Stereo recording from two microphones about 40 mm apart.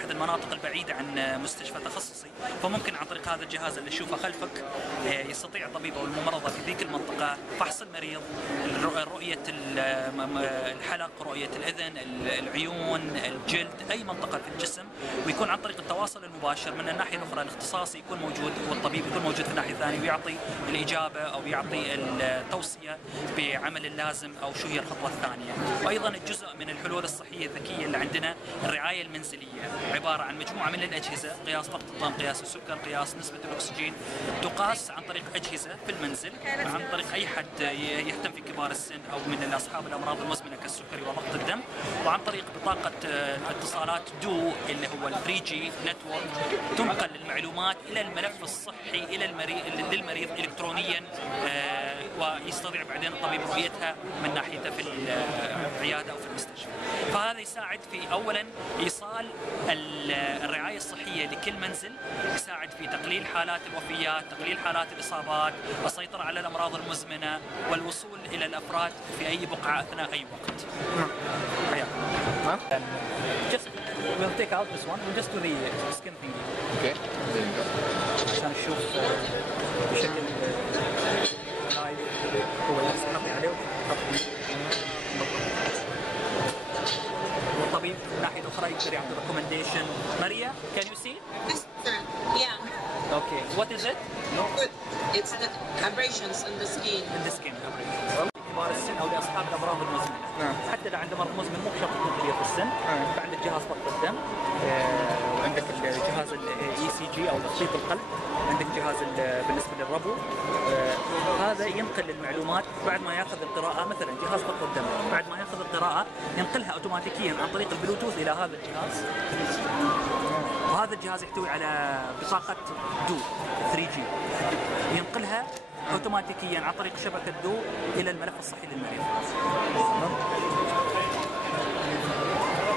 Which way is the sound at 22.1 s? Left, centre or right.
Centre.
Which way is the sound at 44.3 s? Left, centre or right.
Centre.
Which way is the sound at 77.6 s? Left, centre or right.
Left.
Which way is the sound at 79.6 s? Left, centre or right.
Left.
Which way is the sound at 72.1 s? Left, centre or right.
Centre.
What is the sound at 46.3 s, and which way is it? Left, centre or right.
Speech, centre.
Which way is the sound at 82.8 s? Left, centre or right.
Left.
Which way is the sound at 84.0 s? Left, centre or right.
Left.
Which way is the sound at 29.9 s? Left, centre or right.
Centre.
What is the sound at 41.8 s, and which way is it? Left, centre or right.
Speech, centre.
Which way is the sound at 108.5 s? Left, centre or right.
Right.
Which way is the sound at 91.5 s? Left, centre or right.
Centre.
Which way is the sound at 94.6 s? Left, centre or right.
Centre.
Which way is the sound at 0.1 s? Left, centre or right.
Centre.